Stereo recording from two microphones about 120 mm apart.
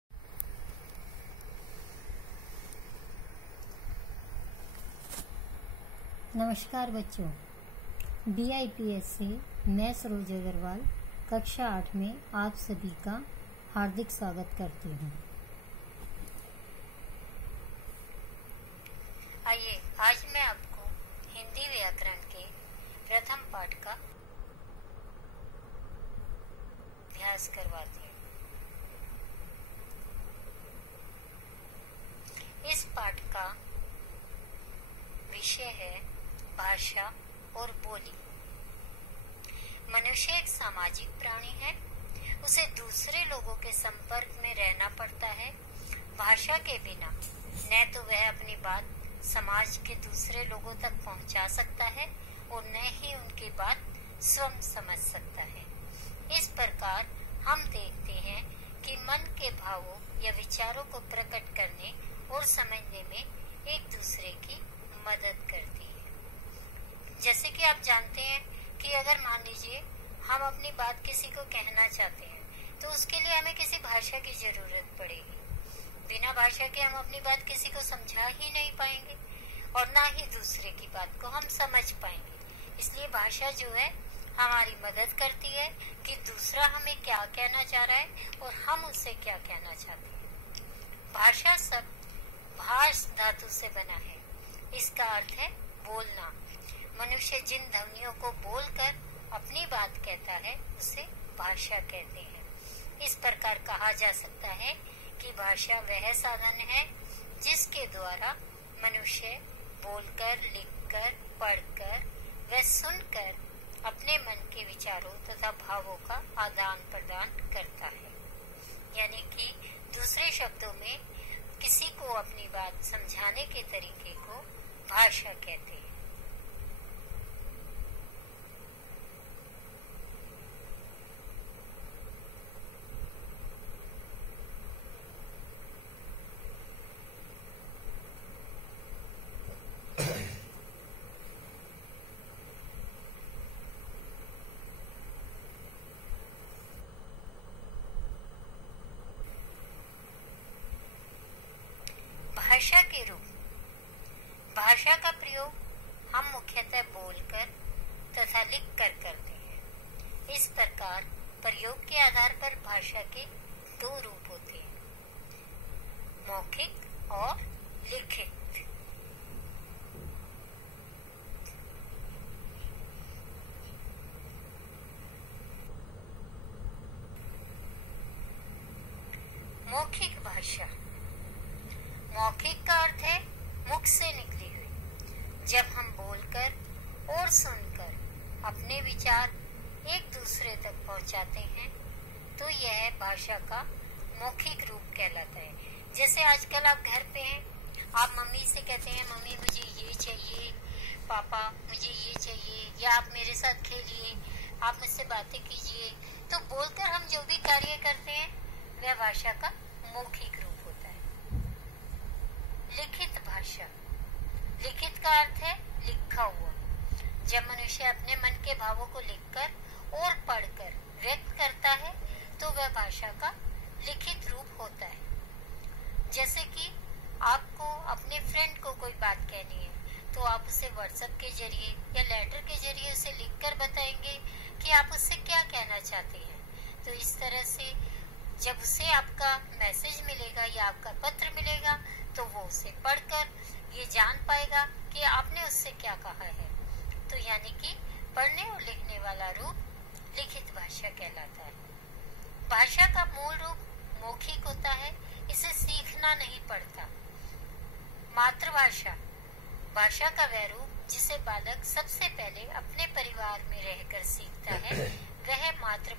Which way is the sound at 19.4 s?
45° left (ahead or behind).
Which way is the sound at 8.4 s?
25° right (ahead or behind).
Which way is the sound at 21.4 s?
45° left (ahead or behind).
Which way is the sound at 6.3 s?
25° right (ahead or behind).